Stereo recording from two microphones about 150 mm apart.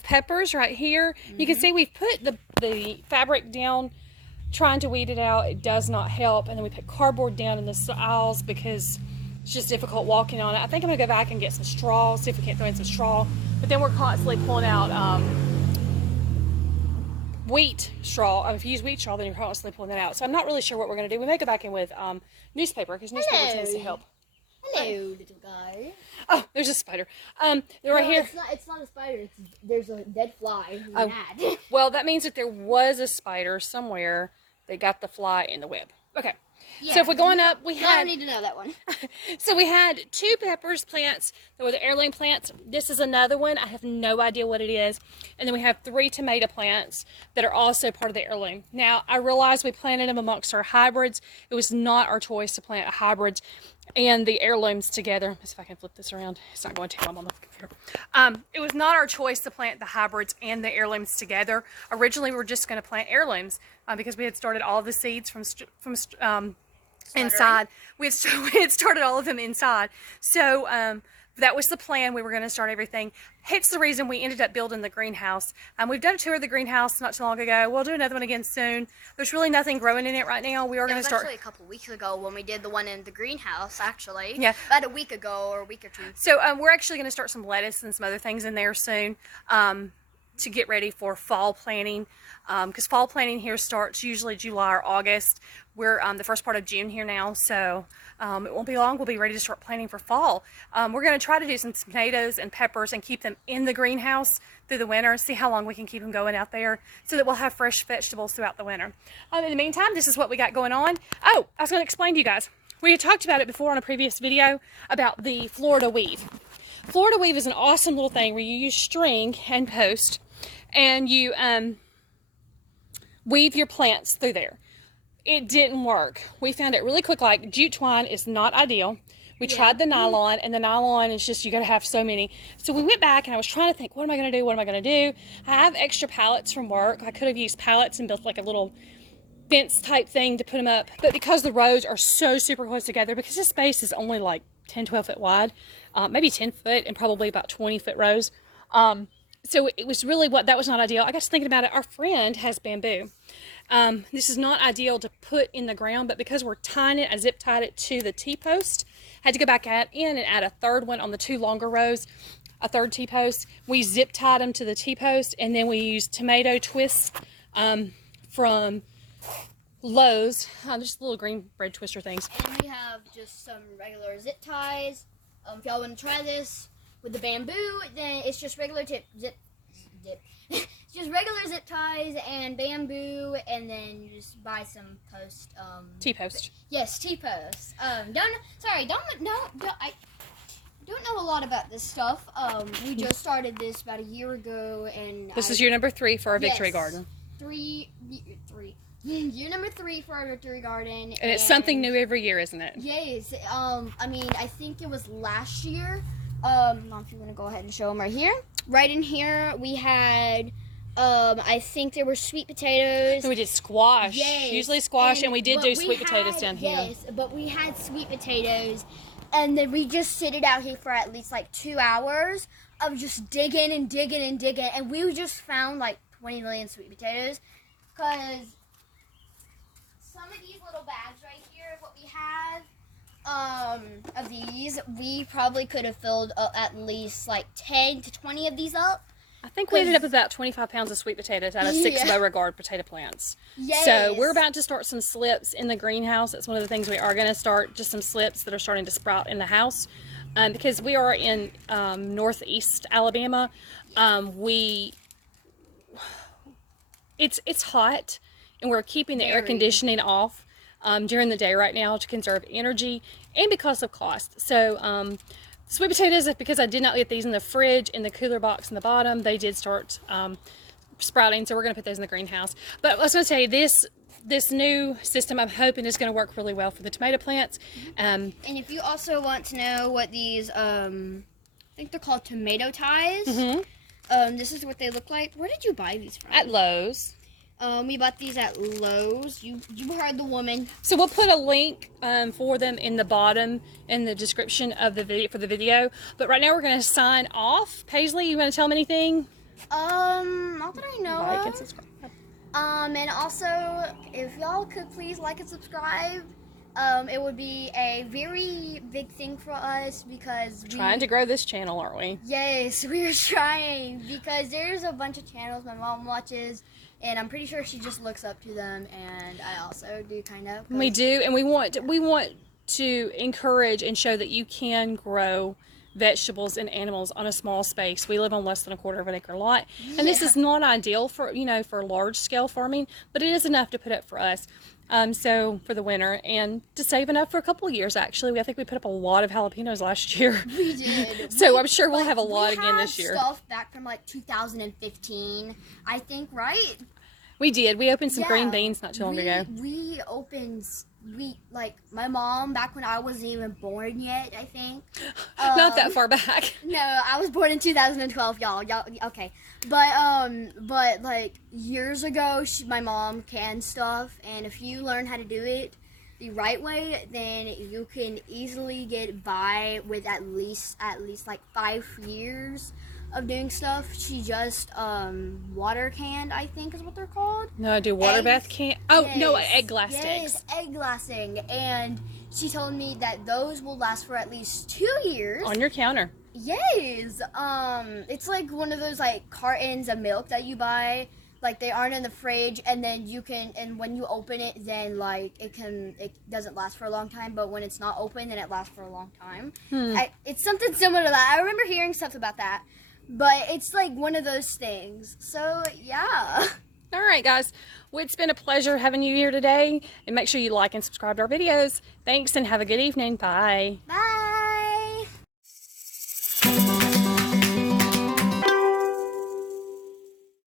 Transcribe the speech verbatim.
peppers right here. Mm-hmm. You can see we've put the, the fabric down trying to weed it out. It does not help. And then we put cardboard down in the aisles because it's just difficult walking on it. I think I'm going to go back and get some straw, see if we can't throw in some straw. But then we're constantly pulling out um, wheat straw. If you use wheat straw, then you're constantly pulling that out. So I'm not really sure what we're going to do. We may go back in with um, newspaper because newspaper Hello. tends to help. Hello, little guy. Oh, there's a spider. Um, they're no, right here. It's not, it's not a spider. It's, there's a dead fly. Oh. Mad. Well, that means that there was a spider somewhere that got the fly in the web. Okay. Yeah, so if we're going up, we had... I don't need to know that one. So we had two peppers plants that were the heirloom plants. This is another one. I have no idea what it is. And then we have three tomato plants that are also part of the heirloom. Now, I realized we planted them amongst our hybrids. It was not our choice to plant hybrids and the heirlooms together. Let's see if I can flip this around. It's not going to. I'm on the computer. Um, it was not our choice to plant the hybrids and the heirlooms together. Originally, we were just going to plant heirlooms uh, because we had started all the seeds from from um, inside. We had, we had started all of them inside. So um, that was the plan. We were going to start everything. Hence the reason we ended up building the greenhouse. Um, we've done a tour of the greenhouse not too long ago. We'll do another one again soon. There's really nothing growing in it right now. We are going to start. It was actually a couple weeks ago when we did the one in the greenhouse, actually. Yeah. About a week ago or a week or two. So um, we're actually going to start some lettuce and some other things in there soon um, to get ready for fall planting. Because um, fall planting here starts usually July or August. We're um, the first part of June here now, so um, it won't be long. We'll be ready to start planting for fall. Um, we're going to try to do some tomatoes and peppers and keep them in the greenhouse through the winter, see how long we can keep them going out there so that we'll have fresh vegetables throughout the winter. Um, in the meantime, this is what we got going on. Oh, I was going to explain to you guys. We had talked about it before on a previous video about the Florida weave. Florida weave is an awesome little thing where you use string and post and you... um. weave your plants through there. It didn't work. We found it really quick. Like jute twine is not ideal. We yeah. tried the nylon, and the nylon is just, you gotta have so many. So we went back and I was trying to think, what am I gonna do? What am I gonna do? I have extra pallets from work. I could have used pallets and built like a little fence type thing to put them up. But because the rows are so super close together, because this space is only like ten, twelve foot wide, uh, maybe ten foot and probably about twenty foot rows. Um, So it was really what, that was not ideal. I got to thinking about it. Our friend has bamboo. Um, this is not ideal to put in the ground, but because we're tying it, I zip tied it to the T-post. Had to go back out in and add a third one on the two longer rows, a third T-post. We zip tied them to the T-post, and then we used tomato twists um, from Lowe's. Uh, just little green bread twister things. And we have just some regular zip ties. Um, if y'all want to try this with the bamboo, then it's just regular tip zip zip. It's just regular zip ties and bamboo, and then you just buy some post. Um, T-post. Yes, T-post. Um, don't sorry, don't no, don't, I don't know a lot about this stuff. Um, we just started this about a year ago, and this I, is year number three for our yes, victory garden. Three, three. Year number three for our victory garden, and, and it's something new every year, isn't it? Yes. Um, I mean, I think it was last year. Um, if you want to go ahead and show them right here. Right in here, we had, um, I think there were sweet potatoes. And we did squash. Yes. Usually squash, and, and we did do sweet had, potatoes down here. Yes, but we had sweet potatoes, and then we just sit it out here for at least like two hours of just digging and digging and digging, and we just found like twenty million sweet potatoes, because some of these little bags right here, what we have um, of these, we probably could have filled uh, at least like ten to twenty of these up. I think we ended up with about twenty-five pounds of sweet potatoes out of six yeah. Beauregard potato plants. Yes. So we're about to start some slips in the greenhouse. That's one of the things we are going to start, just some slips that are starting to sprout in the house. Um, because we are in um, northeast Alabama. Um, we, it's, it's hot, and we're keeping the Very. air conditioning off um, during the day right now to conserve energy and because of cost. So, um, sweet potatoes, because I did not get these in the fridge, in the cooler box in the bottom, they did start um, sprouting, so we're going to put those in the greenhouse. But I was going to say, this this new system I'm hoping is going to work really well for the tomato plants. Um, and if you also want to know what these, um, I think they're called tomato ties, mm-hmm. um, this is what they look like. Where did you buy these from? At Lowe's. Um, we bought these at Lowe's. You you heard the woman. So we'll put a link um, for them in the bottom in the description of the video for the video. But right now we're going to sign off. Paisley, you want to tell them anything? Um, not that I know. Like and subscribe. Um, and also, if y'all could please like and subscribe, um, it would be a very big thing for us because we, trying to grow this channel, aren't we? Yes, we are trying because there's a bunch of channels my mom watches. And I'm pretty sure she just looks up to them, and I also do kind of. We do, and we want to, we want to encourage and show that you can grow vegetables and animals on a small space. We live on less than a quarter of an acre lot, and yeah. this is not ideal for you know for large scale farming, but it is enough to put up for us. Um, so for the winter and to save enough for a couple of years. Actually, I think we put up a lot of jalapenos last year. We did. so we, I'm sure we'll have a lot we again this year. We have stuff back from like two thousand fifteen, I think, right? We did. We opened some yeah, green beans not too long we, ago. We opened, we like my mom back when I wasn't even born yet. I think. Um, not that far back. No, I was born in two thousand twelve, y'all. Y'all, okay, but um, but like years ago, she, my mom canned stuff, and if you learn how to do it the right way, then you can easily get by with at least at least like five years of doing stuff. She just um water canned, I think is what they're called. No, I do water egg, bath can. Oh yes, no, egg glass yes, eggs. egg glassing, and she told me that those will last for at least two years on your counter. Yes, um, it's like one of those like cartons of milk that you buy. Like they aren't in the fridge, and then you can, and when you open it, then like it can, it doesn't last for a long time. But when it's not open, then it lasts for a long time. Hmm. I, it's something similar to that. I remember hearing stuff about that. But it's like one of those things. So, yeah. All right, guys. Well, it's been a pleasure having you here today. And make sure you like and subscribe to our videos. Thanks, and have a good evening. Bye. Bye.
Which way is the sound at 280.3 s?
75° left (ahead or behind).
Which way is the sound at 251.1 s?
20° left (ahead or behind).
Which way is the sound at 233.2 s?
15° left (ahead or behind).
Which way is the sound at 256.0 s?
45° left (ahead or behind).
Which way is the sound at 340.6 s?
25° left (ahead or behind).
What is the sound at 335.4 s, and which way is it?
Speech, 40° left (ahead or behind).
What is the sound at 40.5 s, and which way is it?
Speech, 50° left (ahead or behind).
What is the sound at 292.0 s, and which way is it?
A woman's voice, 55° left (ahead or behind).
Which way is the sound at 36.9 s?
60° left (ahead or behind).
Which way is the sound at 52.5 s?
55° left (ahead or behind).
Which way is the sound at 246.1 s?
40° left (ahead or behind).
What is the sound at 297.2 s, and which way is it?
Speech, 35° left (ahead or behind).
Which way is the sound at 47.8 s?
30° left (ahead or behind).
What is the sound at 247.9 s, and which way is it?
Speech, 40° left (ahead or behind).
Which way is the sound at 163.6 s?
50° left (ahead or behind).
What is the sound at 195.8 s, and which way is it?
A woman's voice, 75° left (ahead or behind).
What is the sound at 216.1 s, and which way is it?
A woman's voice, 30° left (ahead or behind).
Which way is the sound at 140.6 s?
50° left (ahead or behind).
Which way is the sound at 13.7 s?
15° left (ahead or behind).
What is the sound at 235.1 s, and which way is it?
A woman's voice, 30° left (ahead or behind).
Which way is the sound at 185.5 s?
25° left (ahead or behind).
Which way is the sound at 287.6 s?
60° left (ahead or behind).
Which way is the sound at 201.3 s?
40° left (ahead or behind).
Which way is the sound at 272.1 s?
40° left (ahead or behind).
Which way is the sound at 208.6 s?
90° left.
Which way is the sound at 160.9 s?
90° left.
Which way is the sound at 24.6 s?
35° left (ahead or behind).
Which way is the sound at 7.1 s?
45° left (ahead or behind).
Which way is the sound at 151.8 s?
55° left (ahead or behind).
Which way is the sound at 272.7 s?
65° left (ahead or behind).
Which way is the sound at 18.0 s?
20° left (ahead or behind).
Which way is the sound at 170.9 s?
30° left (ahead or behind).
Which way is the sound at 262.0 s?
20° left (ahead or behind).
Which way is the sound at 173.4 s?
50° left (ahead or behind).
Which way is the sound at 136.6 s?
55° left (ahead or behind).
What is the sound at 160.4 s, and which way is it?
Speech, 75° left (ahead or behind).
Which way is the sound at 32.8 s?
30° left (ahead or behind).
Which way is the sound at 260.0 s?
40° left (ahead or behind).